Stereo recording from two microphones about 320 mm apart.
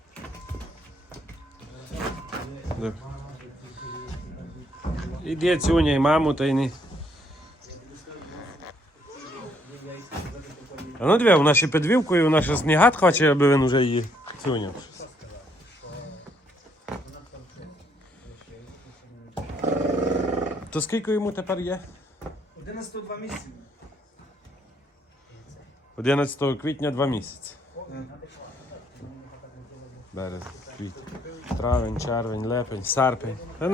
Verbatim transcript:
Іди, Цюня, і маму, та й не... А ну дві, вона ще під вівкою, вона ще снігат хоче, аби він вже її. Цюня. То скільки йому тепер є? одинадцятого два місяці. одинадцятого квітня два місяці. Березень, квітень, травень, червень, липень, серпень.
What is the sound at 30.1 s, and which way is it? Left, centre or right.
Speech, centre.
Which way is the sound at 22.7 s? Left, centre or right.
Left.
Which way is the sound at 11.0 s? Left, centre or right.
Centre.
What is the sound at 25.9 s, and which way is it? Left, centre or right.
Speech, centre.